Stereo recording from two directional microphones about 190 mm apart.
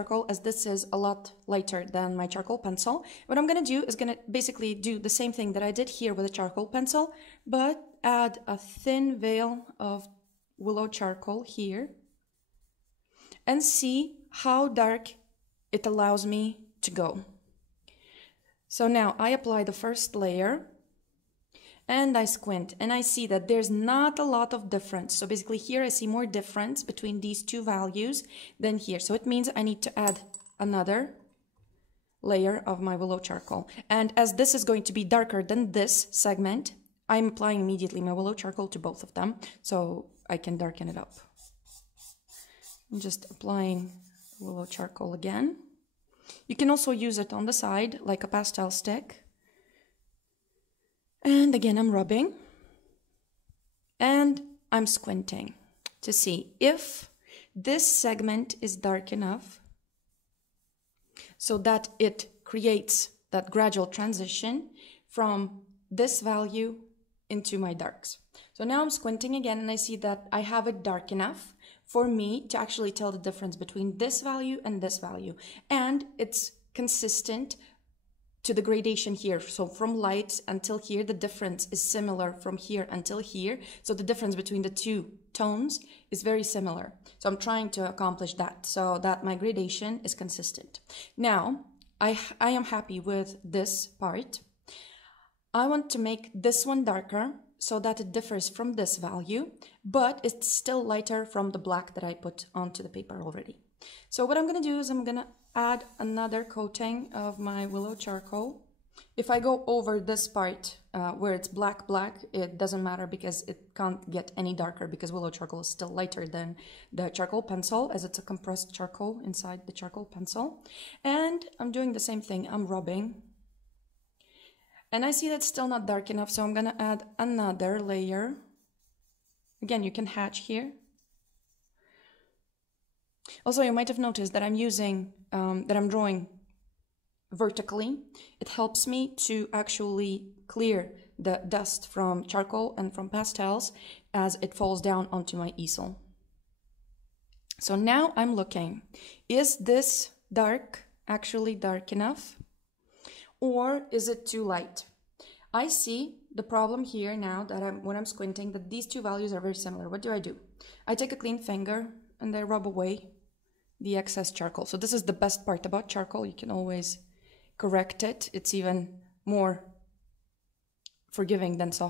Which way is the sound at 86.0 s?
35° left (ahead or behind).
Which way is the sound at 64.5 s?
35° left (ahead or behind).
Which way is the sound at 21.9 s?
35° left (ahead or behind).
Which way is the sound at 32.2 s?
35° left (ahead or behind).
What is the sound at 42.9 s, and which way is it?
Speech, 40° left (ahead or behind).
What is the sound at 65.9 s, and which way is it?
Speech, 35° left (ahead or behind).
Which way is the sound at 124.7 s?
30° left (ahead or behind).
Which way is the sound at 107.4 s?
30° left (ahead or behind).